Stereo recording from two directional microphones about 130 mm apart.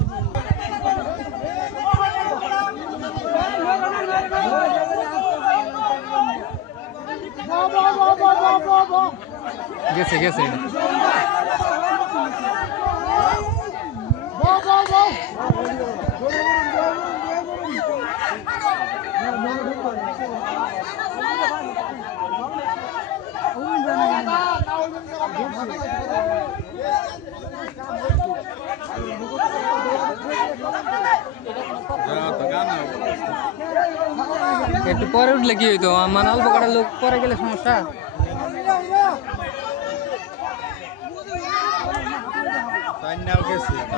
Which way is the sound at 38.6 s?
30° left (ahead or behind).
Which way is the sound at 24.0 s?
30° left (ahead or behind).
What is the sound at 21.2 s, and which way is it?
Chatter, 25° left (ahead or behind).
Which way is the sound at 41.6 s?
35° left (ahead or behind).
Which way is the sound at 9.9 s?
55° left (ahead or behind).